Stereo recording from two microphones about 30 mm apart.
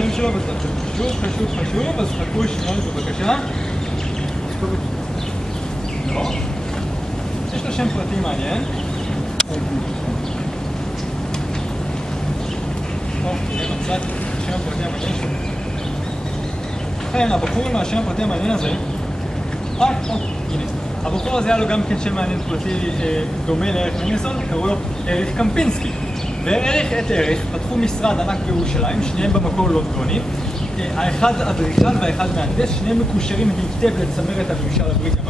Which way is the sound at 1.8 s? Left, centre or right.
Left.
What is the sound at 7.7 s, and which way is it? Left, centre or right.
Speech, left.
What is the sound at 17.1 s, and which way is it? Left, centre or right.
Speech, left.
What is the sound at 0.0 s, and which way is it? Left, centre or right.
Vehicle, left.